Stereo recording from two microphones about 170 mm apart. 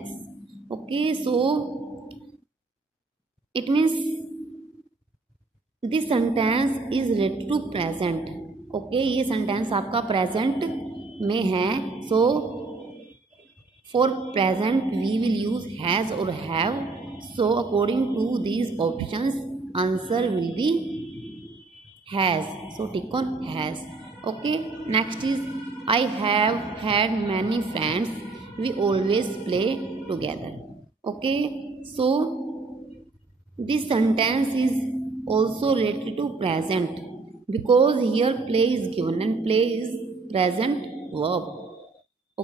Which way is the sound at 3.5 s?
30° right (ahead or behind).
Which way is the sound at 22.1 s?
30° right (ahead or behind).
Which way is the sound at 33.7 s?
30° right (ahead or behind).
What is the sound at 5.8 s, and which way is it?
A woman's voice, 30° right (ahead or behind).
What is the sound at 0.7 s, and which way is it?
A woman's voice, 30° right (ahead or behind).